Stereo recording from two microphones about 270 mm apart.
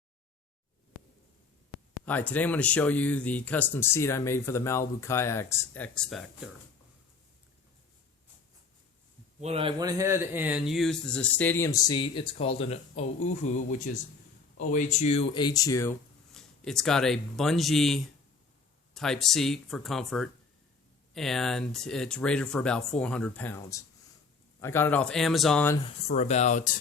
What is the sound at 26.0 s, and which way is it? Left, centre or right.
Speech, left.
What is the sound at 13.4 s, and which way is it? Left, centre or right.
Speech, left.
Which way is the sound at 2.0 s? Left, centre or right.
Centre.